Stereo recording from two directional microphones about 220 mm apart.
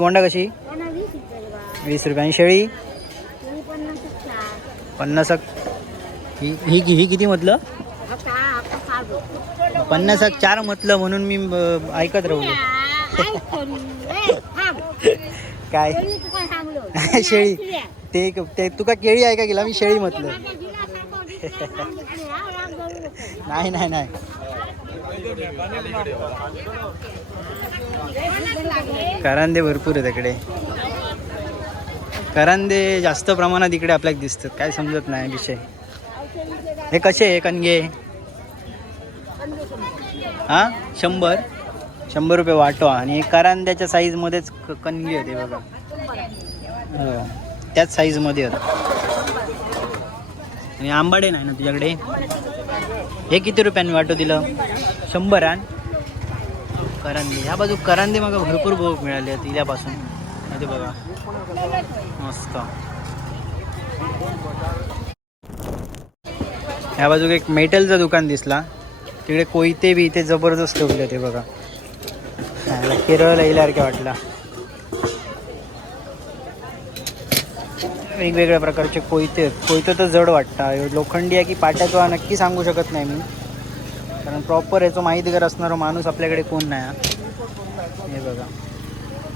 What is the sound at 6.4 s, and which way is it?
Speech, 20° right (ahead or behind).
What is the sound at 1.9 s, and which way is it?
Speech, 10° right (ahead or behind).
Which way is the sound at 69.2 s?
5° right (ahead or behind).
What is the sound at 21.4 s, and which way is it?
Speech, 10° right (ahead or behind).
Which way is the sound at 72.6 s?
10° right (ahead or behind).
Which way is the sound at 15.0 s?
5° right (ahead or behind).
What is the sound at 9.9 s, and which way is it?
Speech, 15° right (ahead or behind).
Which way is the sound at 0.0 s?
10° right (ahead or behind).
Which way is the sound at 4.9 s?
10° right (ahead or behind).